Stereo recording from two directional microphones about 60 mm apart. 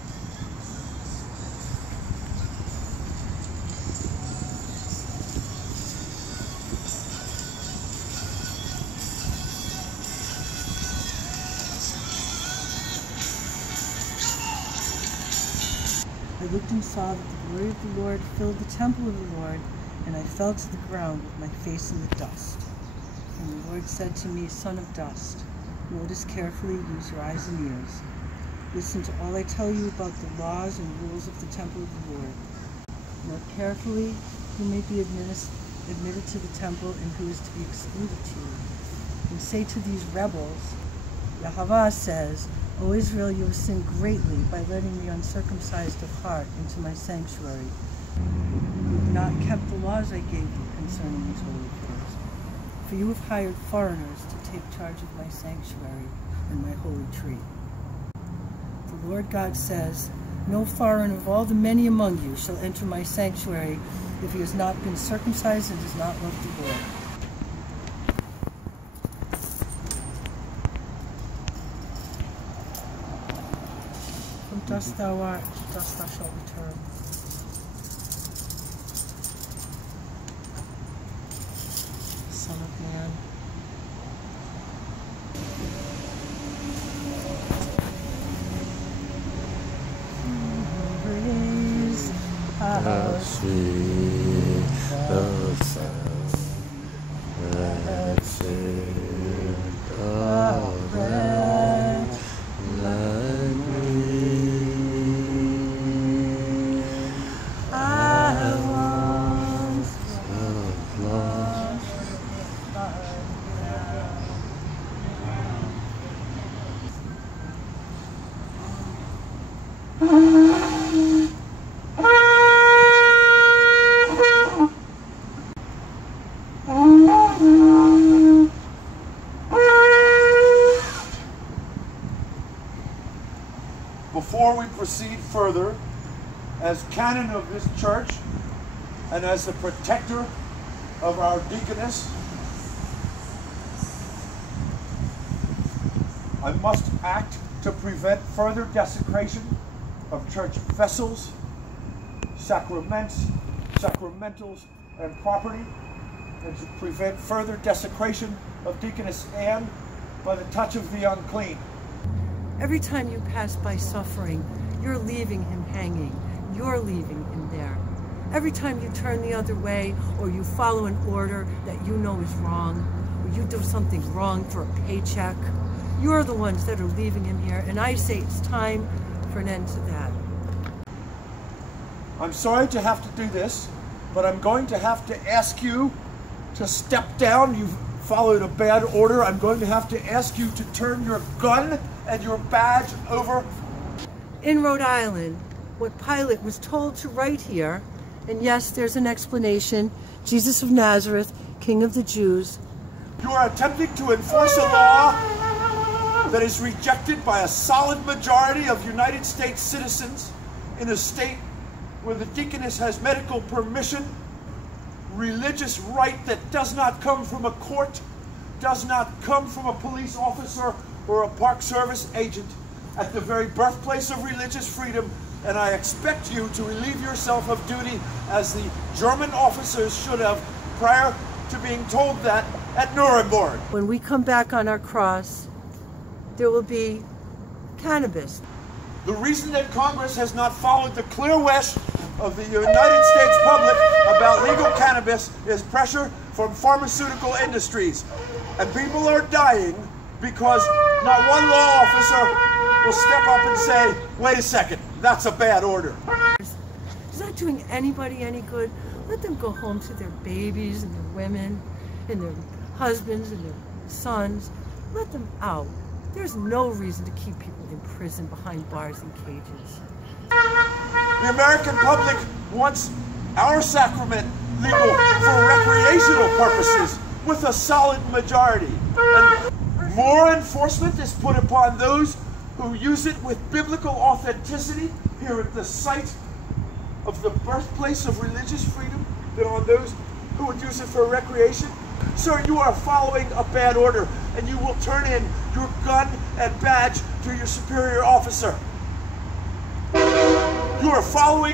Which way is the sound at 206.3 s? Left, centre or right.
Right.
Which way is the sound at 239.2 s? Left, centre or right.
Centre.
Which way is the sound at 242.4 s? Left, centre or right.
Right.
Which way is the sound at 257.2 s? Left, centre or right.
Centre.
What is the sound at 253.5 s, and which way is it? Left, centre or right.
A man's voice, right.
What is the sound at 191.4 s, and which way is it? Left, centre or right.
Speech, right.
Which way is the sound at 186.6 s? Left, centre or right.
Right.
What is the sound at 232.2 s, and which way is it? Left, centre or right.
Speech, centre.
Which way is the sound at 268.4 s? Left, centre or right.
Centre.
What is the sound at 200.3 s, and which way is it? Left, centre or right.
A woman's voice, right.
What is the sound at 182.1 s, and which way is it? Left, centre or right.
Speech, right.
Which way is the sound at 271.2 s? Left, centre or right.
Right.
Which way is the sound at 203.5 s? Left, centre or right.
Right.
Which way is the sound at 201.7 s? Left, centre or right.
Right.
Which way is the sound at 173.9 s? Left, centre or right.
Centre.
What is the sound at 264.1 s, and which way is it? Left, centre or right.
Speech, centre.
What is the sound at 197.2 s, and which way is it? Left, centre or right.
Speech, centre.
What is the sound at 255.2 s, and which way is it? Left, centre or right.
A man's voice, right.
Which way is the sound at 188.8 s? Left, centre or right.
Centre.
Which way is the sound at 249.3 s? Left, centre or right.
Right.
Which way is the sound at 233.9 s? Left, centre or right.
Right.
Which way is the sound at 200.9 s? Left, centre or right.
Right.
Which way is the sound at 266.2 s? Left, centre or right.
Centre.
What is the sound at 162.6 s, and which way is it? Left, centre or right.
A woman's voice, centre.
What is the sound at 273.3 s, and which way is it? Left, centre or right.
A man's voice, right.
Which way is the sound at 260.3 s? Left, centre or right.
Centre.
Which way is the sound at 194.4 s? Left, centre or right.
Centre.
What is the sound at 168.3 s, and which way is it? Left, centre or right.
A woman's voice, centre.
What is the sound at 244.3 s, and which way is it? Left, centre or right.
Speech, right.